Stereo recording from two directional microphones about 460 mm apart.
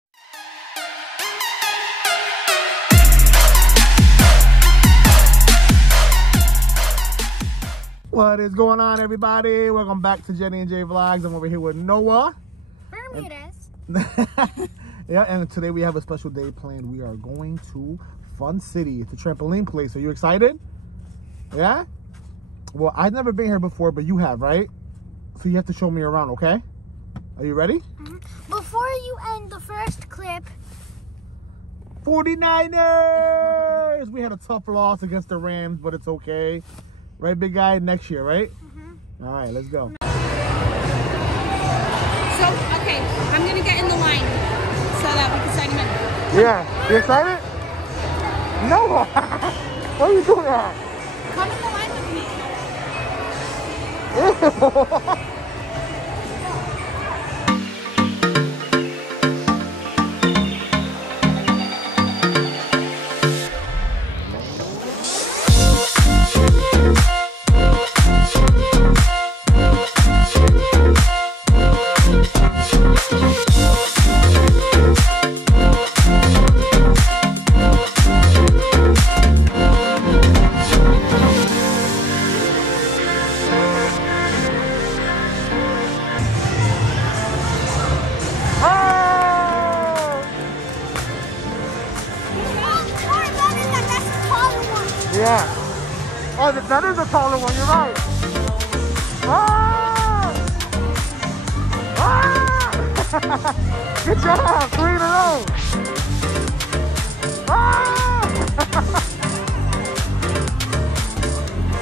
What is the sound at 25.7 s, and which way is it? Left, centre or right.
Speech, centre.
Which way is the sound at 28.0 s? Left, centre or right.
Centre.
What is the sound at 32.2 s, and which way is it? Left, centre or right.
Speech, centre.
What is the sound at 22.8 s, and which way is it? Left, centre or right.
Speech, centre.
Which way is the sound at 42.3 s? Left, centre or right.
Centre.